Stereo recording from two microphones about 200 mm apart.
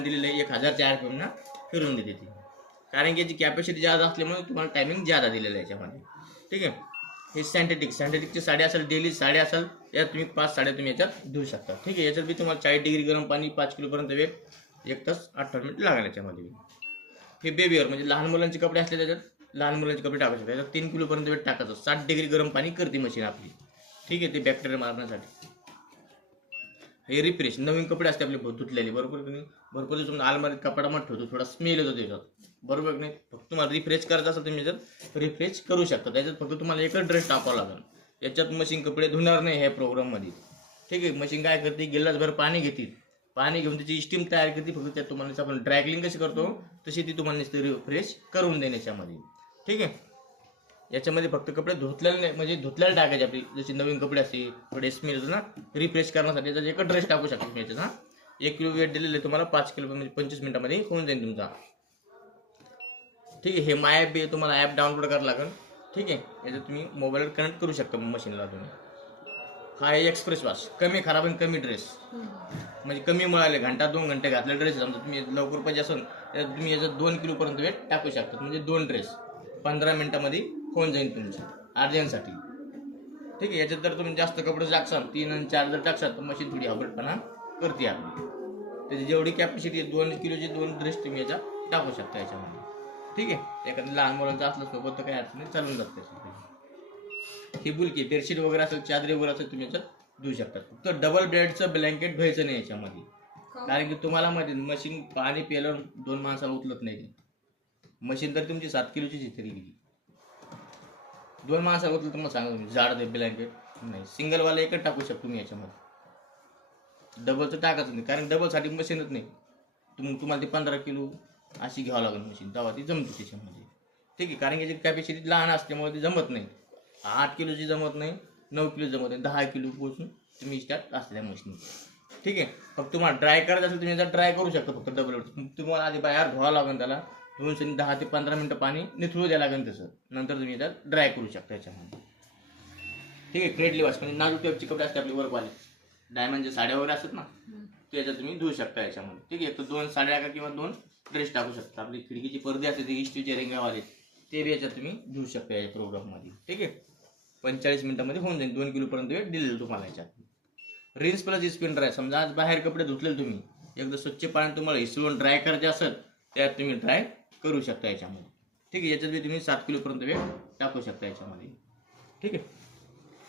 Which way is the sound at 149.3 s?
25° left (ahead or behind).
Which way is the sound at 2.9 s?
65° left (ahead or behind).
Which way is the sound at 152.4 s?
30° left (ahead or behind).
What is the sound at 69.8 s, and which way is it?
A man's voice, 65° left (ahead or behind).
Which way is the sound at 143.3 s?
35° left (ahead or behind).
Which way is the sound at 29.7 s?
60° left (ahead or behind).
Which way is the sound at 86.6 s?
60° left (ahead or behind).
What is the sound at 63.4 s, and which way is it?
A man's voice, 70° left (ahead or behind).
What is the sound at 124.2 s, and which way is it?
Speech, 55° left (ahead or behind).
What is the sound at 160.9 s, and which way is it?
A man's voice, 55° left (ahead or behind).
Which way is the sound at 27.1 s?
70° left (ahead or behind).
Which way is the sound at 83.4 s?
55° left (ahead or behind).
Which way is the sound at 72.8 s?
65° left (ahead or behind).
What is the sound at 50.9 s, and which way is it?
A man's voice, 70° left (ahead or behind).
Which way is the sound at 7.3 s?
65° left (ahead or behind).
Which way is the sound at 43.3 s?
70° left (ahead or behind).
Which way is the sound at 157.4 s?
55° left (ahead or behind).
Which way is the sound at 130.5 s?
60° left (ahead or behind).